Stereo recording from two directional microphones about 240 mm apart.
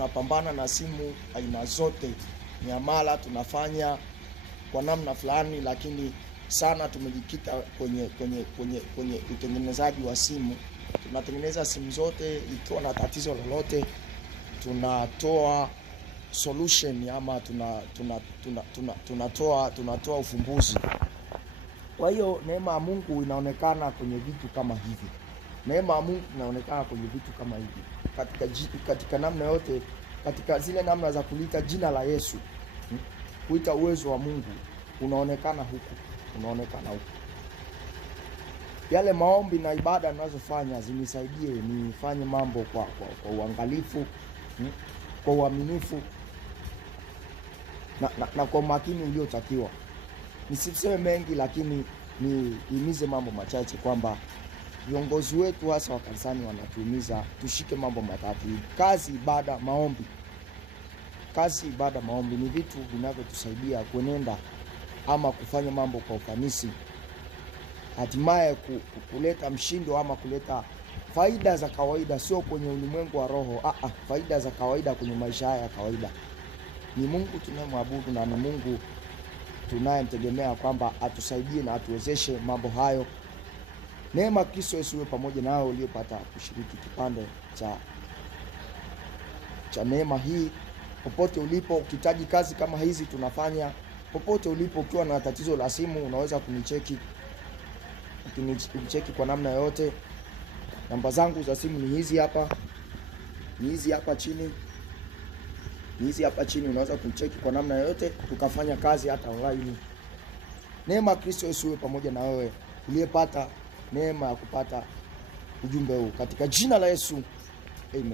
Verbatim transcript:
Tunapambana na simu aina zote, miamala tunafanya kwa namna fulani, lakini sana tumejikita kwenye kwenye kwenye kwenye utengenezaji wa simu. Tunatengeneza simu zote, ikiwa na tatizo lolote tunatoa solution ama tuna tuna tuna tuna tunatoa tunatoa ufumbuzi. Kwa hiyo neema ya Mungu inaonekana kwenye vitu kama hivi. Neema ya Mungu inaonekana kwenye vitu kama hivi. Katika katika namna yote, katika zile namna za kuliita jina la Yesu, hmm? kuita uwezo wa Mungu unaonekana huku, unaonekana huku. Yale maombi na ibada ninazofanya zinisaidie nifanye mambo kwa kwa, kwa uangalifu, hmm? kwa uaminifu na, na, na kwa makini uliotakiwa. Nisiseme mengi, lakini niimize mambo machache kwamba viongozi wetu hasa wa kanisani wanatuhimiza tushike mambo matatu: kazi, ibada, maombi. Kazi, ibada, maombi ni vitu vinavyotusaidia kuenenda ama kufanya mambo kwa ufanisi, hatimaye kuleta mshindo ama kuleta faida za kawaida, sio kwenye ulimwengu wa roho, ah ah, faida za kawaida kwenye maisha haya ya kawaida. Ni Mungu tunayemwabudu na ni Mungu tunayemtegemea kwamba atusaidie na atuwezeshe mambo hayo. Neema Kristo Yesu iwe pamoja nao uliopata kushiriki kipande cha cha neema hii. Popote ulipo, ukihitaji kazi kama hizi tunafanya. Popote ulipo, ukiwa na tatizo la simu unaweza kunicheki. Ukinicheki kwa namna yote. Namba zangu za simu ni hizi hapa. Ni hizi hapa chini. Ni hizi hapa chini, unaweza kunicheki kwa namna yote tukafanya kazi hata online. Neema Kristo Yesu iwe pamoja na wewe uliyepata neema ya kupata ujumbe huu katika jina la Yesu. Amen.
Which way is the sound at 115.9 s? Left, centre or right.
Left.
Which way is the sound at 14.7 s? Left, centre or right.
Left.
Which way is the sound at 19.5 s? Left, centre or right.
Centre.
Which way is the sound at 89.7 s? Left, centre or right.
Left.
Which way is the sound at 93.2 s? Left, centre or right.
Left.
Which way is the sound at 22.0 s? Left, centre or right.
Left.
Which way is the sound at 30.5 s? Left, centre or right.
Centre.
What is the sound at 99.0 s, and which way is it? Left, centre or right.
Speech, left.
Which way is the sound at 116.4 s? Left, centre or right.
Centre.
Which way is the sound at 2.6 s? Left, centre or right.
Left.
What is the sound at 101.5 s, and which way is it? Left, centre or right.
Speech, centre.